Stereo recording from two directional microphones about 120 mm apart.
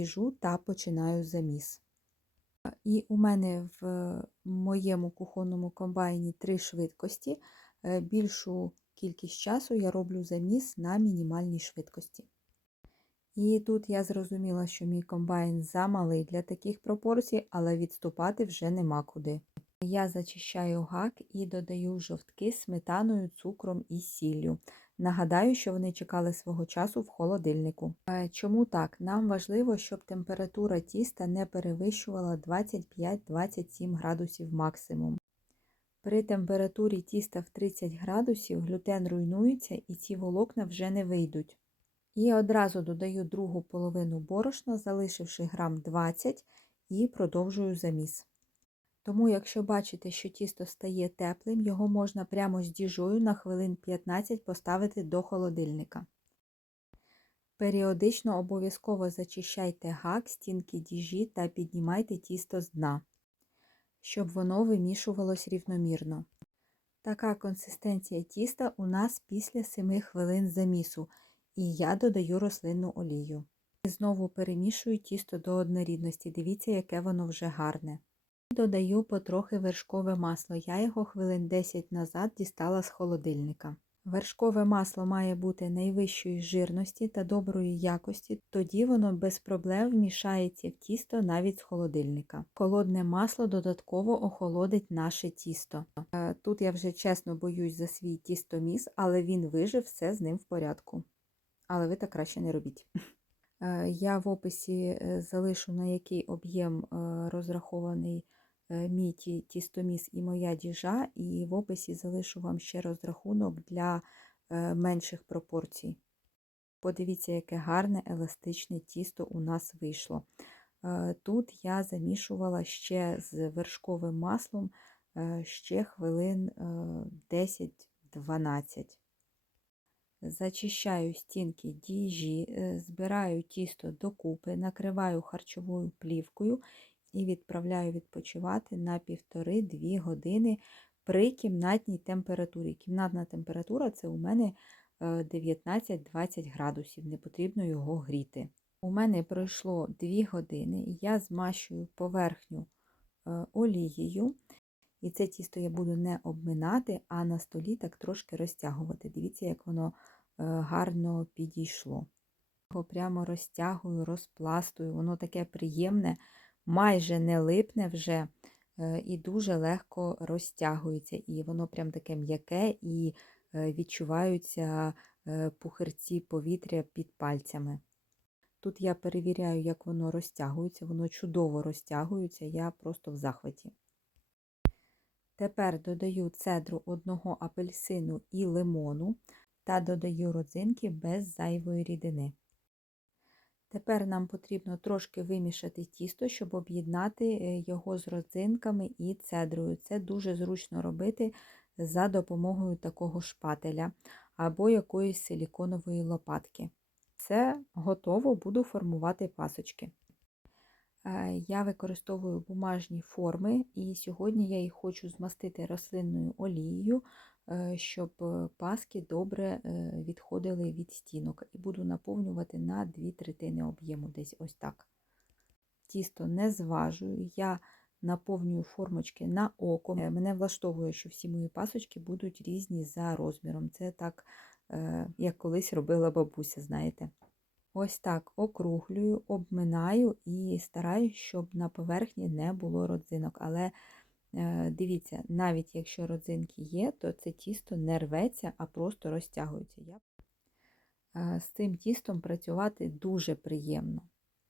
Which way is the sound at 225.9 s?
15° left (ahead or behind).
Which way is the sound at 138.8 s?
20° left (ahead or behind).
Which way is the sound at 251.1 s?
10° left (ahead or behind).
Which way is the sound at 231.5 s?
15° left (ahead or behind).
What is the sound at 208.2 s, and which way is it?
Speech, 15° left (ahead or behind).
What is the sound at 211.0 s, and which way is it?
Speech, 15° left (ahead or behind).